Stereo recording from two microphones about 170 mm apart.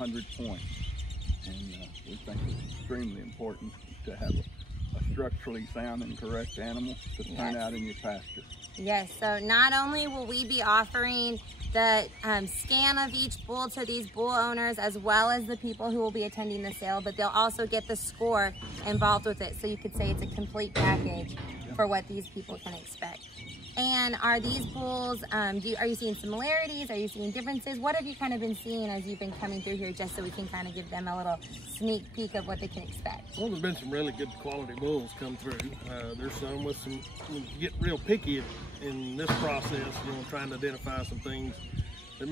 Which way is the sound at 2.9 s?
10° left (ahead or behind).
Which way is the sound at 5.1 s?
10° left (ahead or behind).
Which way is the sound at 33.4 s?
10° right (ahead or behind).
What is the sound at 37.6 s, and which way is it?
Speech, 10° right (ahead or behind).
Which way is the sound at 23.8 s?
20° right (ahead or behind).